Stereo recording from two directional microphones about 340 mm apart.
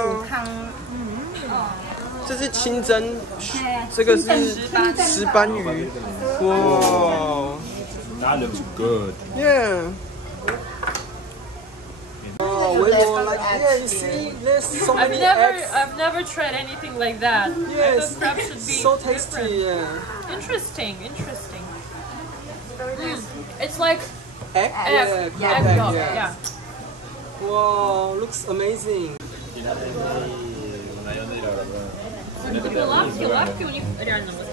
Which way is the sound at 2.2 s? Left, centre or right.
Centre.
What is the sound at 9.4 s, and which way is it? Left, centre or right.
A man's voice, centre.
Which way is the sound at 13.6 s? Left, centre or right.
Centre.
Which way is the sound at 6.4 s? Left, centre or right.
Centre.